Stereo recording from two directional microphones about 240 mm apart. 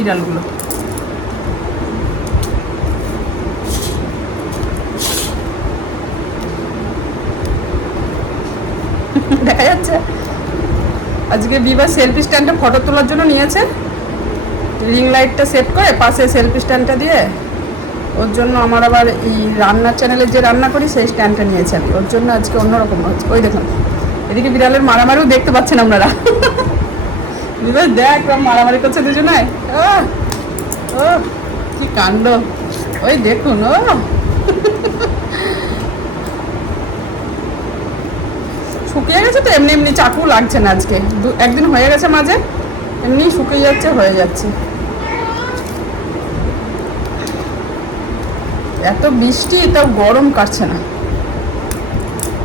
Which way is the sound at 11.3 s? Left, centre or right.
Centre.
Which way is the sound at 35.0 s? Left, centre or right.
Centre.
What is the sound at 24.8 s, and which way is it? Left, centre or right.
A woman's voice, centre.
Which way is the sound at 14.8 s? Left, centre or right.
Centre.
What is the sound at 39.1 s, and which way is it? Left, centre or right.
A woman's voice, centre.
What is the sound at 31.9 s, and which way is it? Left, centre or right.
Speech, centre.